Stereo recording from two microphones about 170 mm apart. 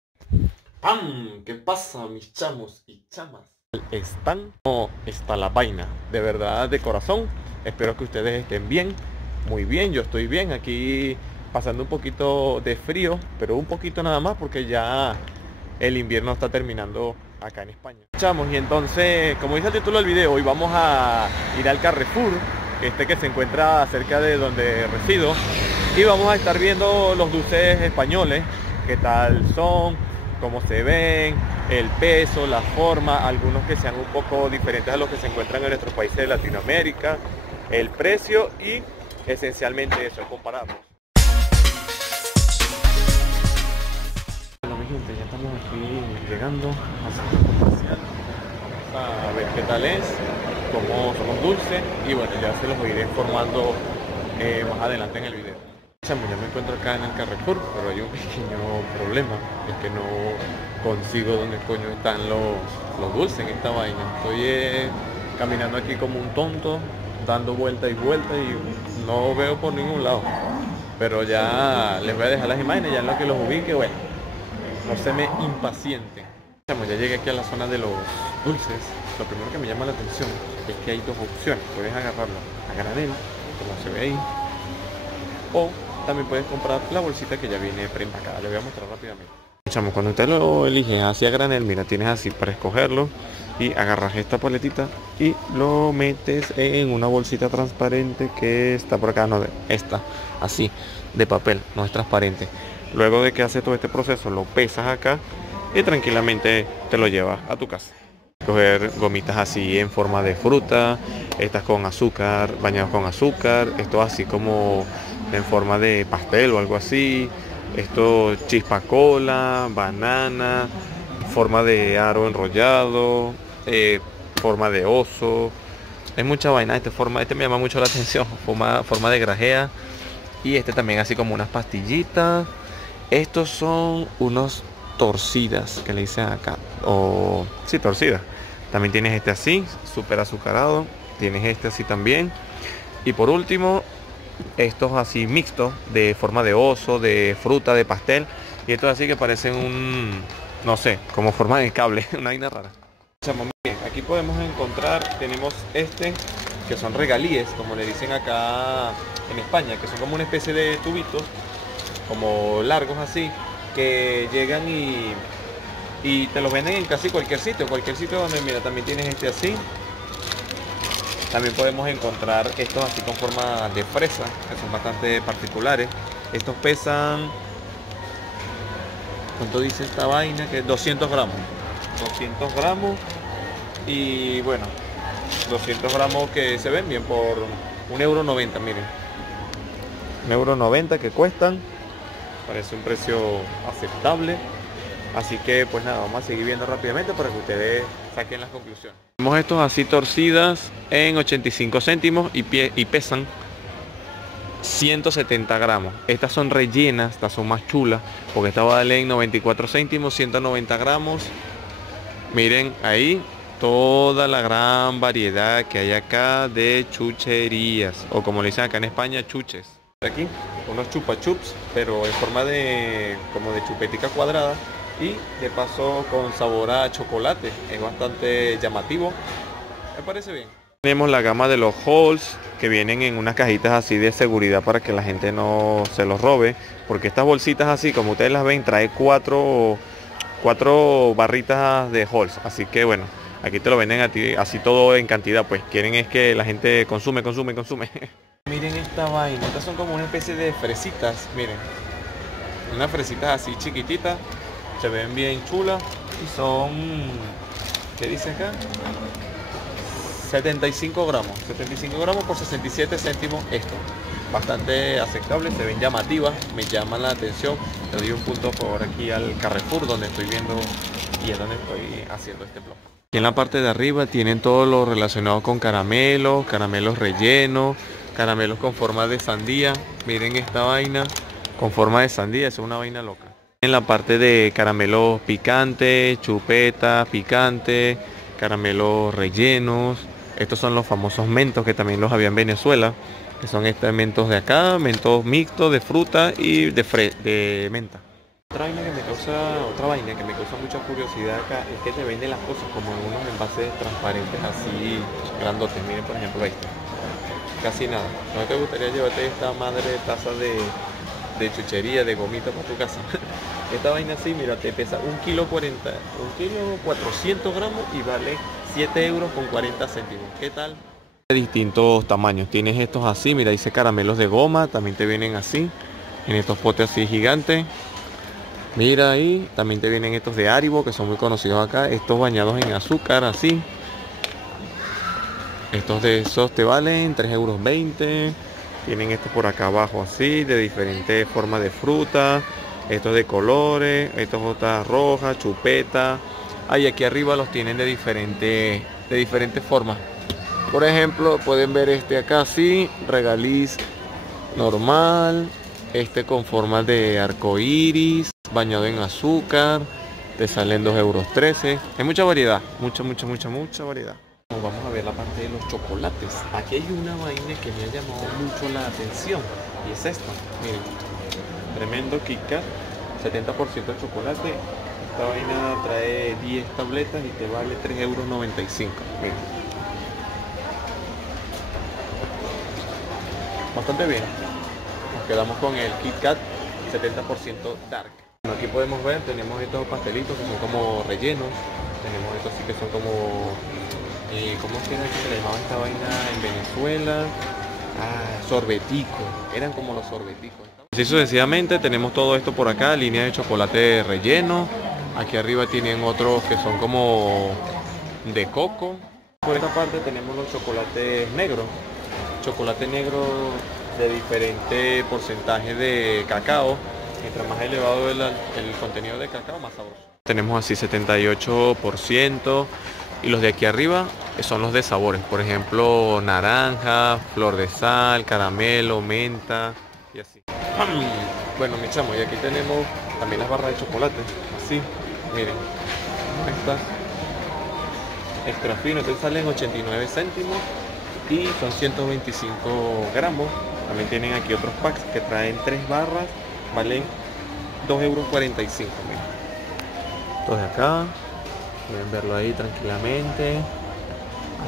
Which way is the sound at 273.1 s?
5° right (ahead or behind).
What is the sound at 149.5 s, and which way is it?
Speech, 5° left (ahead or behind).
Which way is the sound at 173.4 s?
Centre (ahead or behind).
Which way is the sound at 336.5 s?
20° right (ahead or behind).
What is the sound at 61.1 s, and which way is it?
Speech, 10° right (ahead or behind).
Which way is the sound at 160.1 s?
Centre (ahead or behind).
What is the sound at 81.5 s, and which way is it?
A man's voice, 10° right (ahead or behind).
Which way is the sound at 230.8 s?
Centre (ahead or behind).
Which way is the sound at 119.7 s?
10° left (ahead or behind).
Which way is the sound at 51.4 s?
10° right (ahead or behind).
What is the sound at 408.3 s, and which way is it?
Speech, 5° right (ahead or behind).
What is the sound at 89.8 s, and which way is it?
Speech, 20° right (ahead or behind).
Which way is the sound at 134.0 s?
25° right (ahead or behind).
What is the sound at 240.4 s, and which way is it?
Speech, 5° left (ahead or behind).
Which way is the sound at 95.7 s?
5° left (ahead or behind).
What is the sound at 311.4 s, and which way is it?
A man's voice, 5° right (ahead or behind).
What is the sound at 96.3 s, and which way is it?
Speech, 20° right (ahead or behind).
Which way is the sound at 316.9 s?
5° right (ahead or behind).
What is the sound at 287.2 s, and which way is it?
Speech, 5° left (ahead or behind).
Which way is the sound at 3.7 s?
10° right (ahead or behind).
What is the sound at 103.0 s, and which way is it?
Speech, 10° right (ahead or behind).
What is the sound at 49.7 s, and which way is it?
Speech, 5° right (ahead or behind).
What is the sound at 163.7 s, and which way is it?
Speech, 15° right (ahead or behind).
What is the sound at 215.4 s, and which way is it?
Speech, 15° left (ahead or behind).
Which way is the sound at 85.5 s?
Centre (ahead or behind).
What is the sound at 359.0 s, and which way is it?
Speech, 5° right (ahead or behind).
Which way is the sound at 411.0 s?
15° left (ahead or behind).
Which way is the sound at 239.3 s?
Centre (ahead or behind).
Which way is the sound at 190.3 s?
25° left (ahead or behind).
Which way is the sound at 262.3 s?
Centre (ahead or behind).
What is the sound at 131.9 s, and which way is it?
Speech, 10° right (ahead or behind).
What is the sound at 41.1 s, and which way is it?
Music, centre (ahead or behind).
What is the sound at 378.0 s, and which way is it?
Speech, 5° right (ahead or behind).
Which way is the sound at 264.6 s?
5° right (ahead or behind).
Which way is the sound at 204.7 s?
20° left (ahead or behind).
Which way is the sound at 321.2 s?
30° right (ahead or behind).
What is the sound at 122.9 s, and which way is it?
Speech, 15° right (ahead or behind).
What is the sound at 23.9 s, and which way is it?
Speech, 10° right (ahead or behind).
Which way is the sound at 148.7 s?
15° left (ahead or behind).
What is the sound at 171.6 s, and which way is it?
Speech, 10° right (ahead or behind).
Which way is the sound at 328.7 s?
25° right (ahead or behind).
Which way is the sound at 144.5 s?
10° left (ahead or behind).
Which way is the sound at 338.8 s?
10° right (ahead or behind).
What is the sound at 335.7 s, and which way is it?
Speech, centre (ahead or behind).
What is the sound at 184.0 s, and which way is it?
Speech, 10° right (ahead or behind).